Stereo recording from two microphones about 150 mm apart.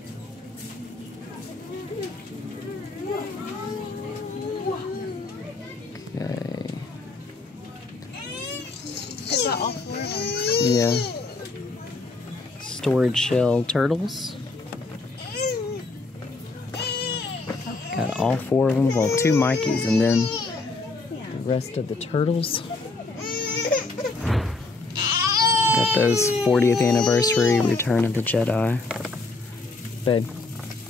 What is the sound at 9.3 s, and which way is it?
Baby cry, 90° left.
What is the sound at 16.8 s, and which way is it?
Baby cry, 90° left.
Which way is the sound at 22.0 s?
40° left (ahead or behind).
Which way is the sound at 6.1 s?
25° left (ahead or behind).